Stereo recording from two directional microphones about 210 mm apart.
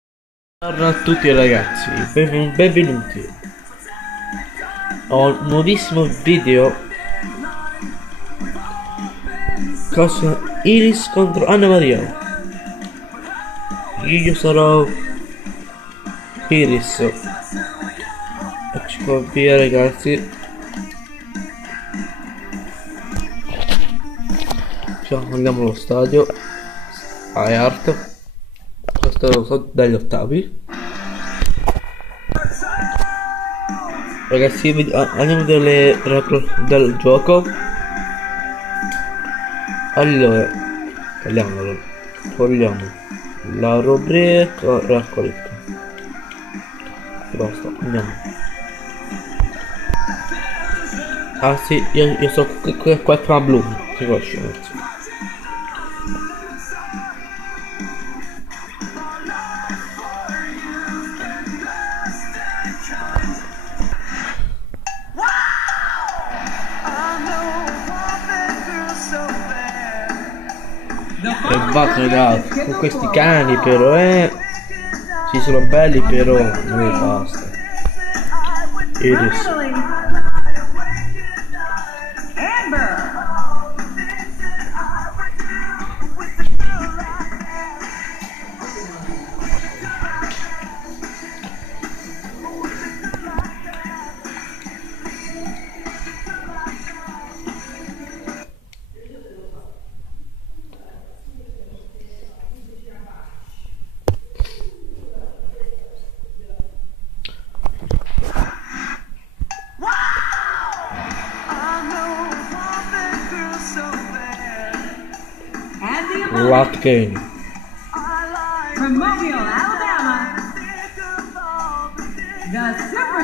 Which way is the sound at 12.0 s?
15° left (ahead or behind).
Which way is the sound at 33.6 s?
10° left (ahead or behind).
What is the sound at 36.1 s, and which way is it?
Music, 25° left (ahead or behind).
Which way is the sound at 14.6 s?
25° left (ahead or behind).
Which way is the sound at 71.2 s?
10° left (ahead or behind).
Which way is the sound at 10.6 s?
Centre (ahead or behind).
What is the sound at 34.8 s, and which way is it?
A man's voice, 15° left (ahead or behind).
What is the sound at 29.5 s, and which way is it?
A man's voice, 25° left (ahead or behind).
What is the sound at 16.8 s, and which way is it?
Music, 15° left (ahead or behind).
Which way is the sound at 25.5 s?
15° left (ahead or behind).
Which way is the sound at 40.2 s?
5° left (ahead or behind).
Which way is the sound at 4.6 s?
20° left (ahead or behind).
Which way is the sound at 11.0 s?
20° left (ahead or behind).